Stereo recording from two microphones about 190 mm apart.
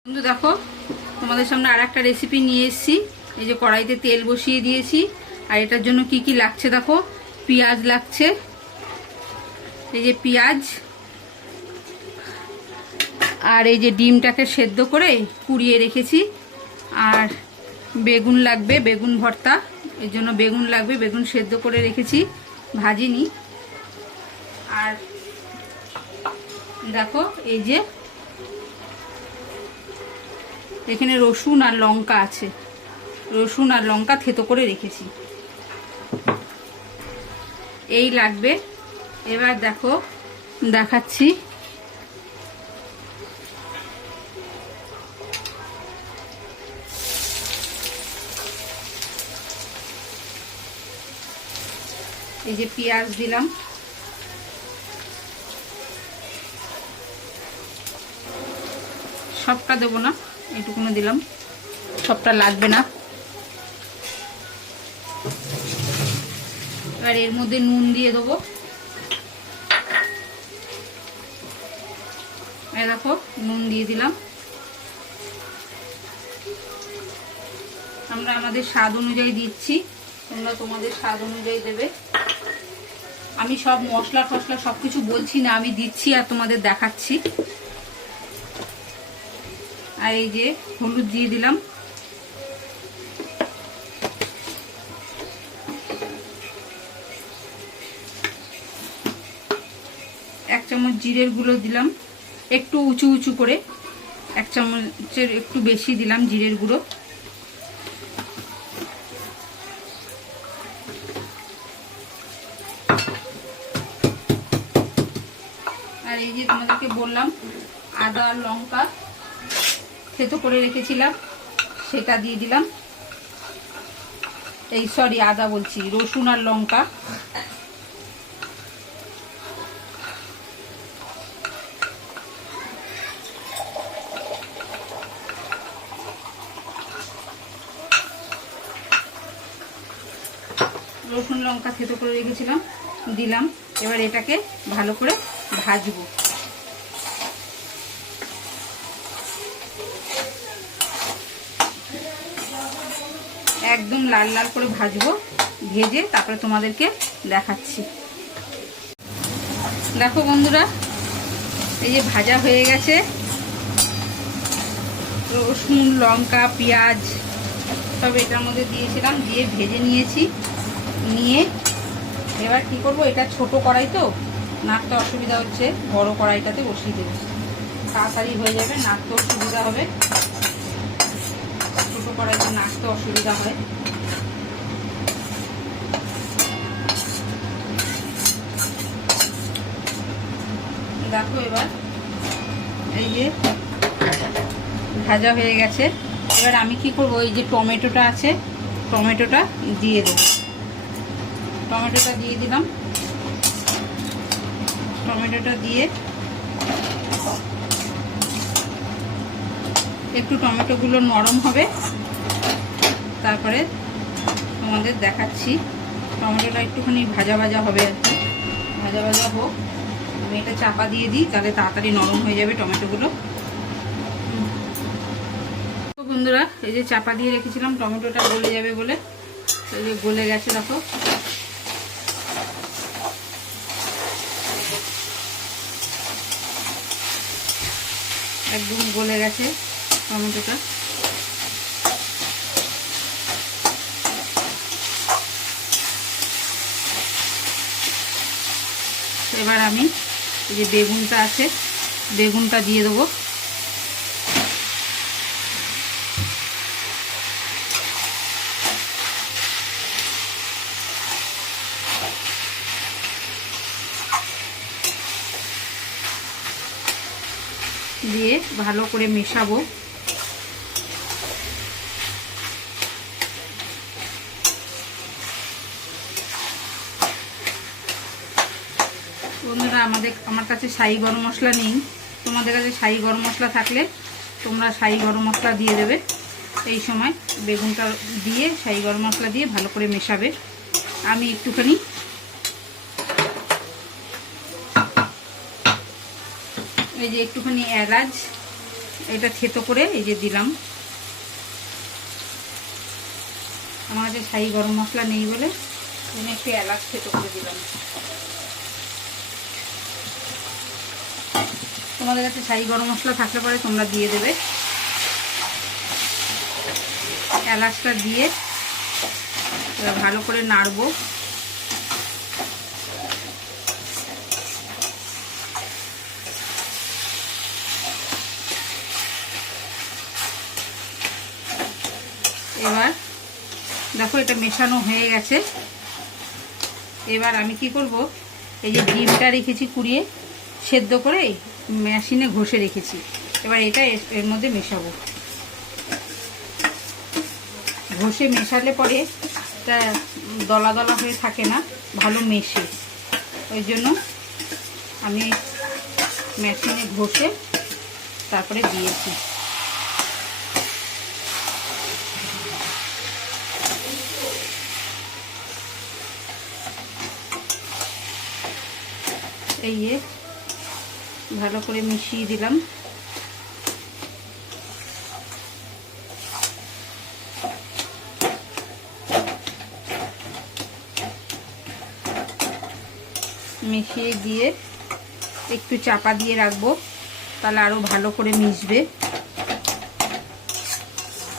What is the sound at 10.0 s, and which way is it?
A woman's voice, 60° left (ahead or behind).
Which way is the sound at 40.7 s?
55° left (ahead or behind).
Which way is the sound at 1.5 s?
60° left (ahead or behind).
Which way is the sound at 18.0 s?
55° left (ahead or behind).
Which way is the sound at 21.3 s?
65° left (ahead or behind).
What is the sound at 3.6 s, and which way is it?
A woman's voice, 60° left (ahead or behind).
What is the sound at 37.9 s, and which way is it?
Speech, 60° left (ahead or behind).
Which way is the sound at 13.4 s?
45° left (ahead or behind).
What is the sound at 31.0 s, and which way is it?
Speech, 60° left (ahead or behind).